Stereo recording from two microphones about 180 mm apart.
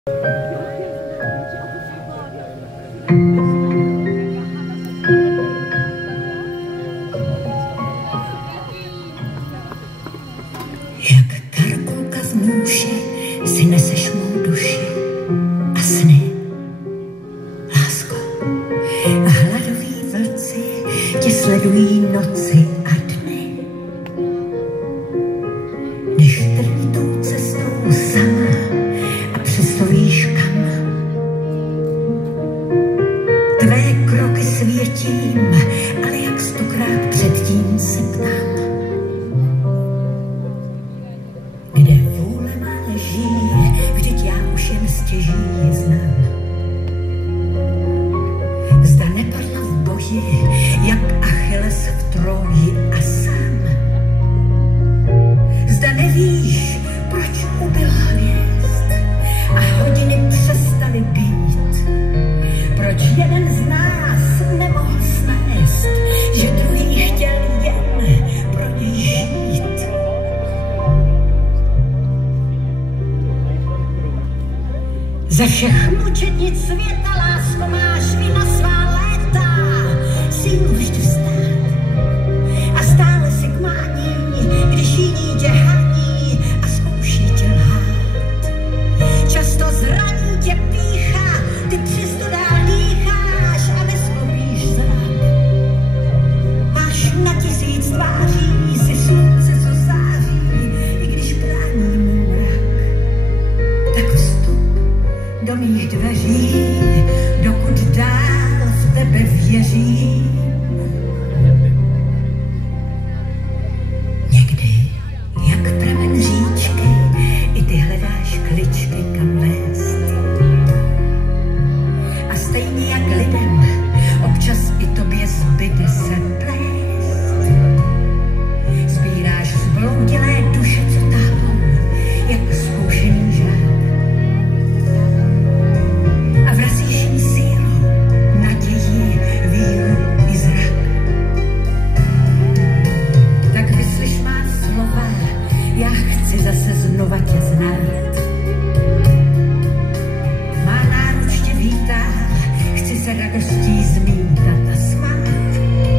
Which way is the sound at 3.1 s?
20° left (ahead or behind).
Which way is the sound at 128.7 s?
20° left (ahead or behind).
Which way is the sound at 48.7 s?
25° left (ahead or behind).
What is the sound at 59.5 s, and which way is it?
Music, 25° left (ahead or behind).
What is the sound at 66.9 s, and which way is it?
Music, 25° left (ahead or behind).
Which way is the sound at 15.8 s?
20° left (ahead or behind).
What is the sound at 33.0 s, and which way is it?
Music, 15° left (ahead or behind).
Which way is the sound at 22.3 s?
20° left (ahead or behind).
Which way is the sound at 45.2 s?
20° left (ahead or behind).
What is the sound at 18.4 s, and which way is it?
Music, 20° left (ahead or behind).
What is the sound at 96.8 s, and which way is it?
Music, 25° left (ahead or behind).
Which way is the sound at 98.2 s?
45° left (ahead or behind).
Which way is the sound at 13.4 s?
20° left (ahead or behind).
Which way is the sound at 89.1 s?
25° left (ahead or behind).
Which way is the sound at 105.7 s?
20° left (ahead or behind).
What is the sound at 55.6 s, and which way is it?
Music, 20° left (ahead or behind).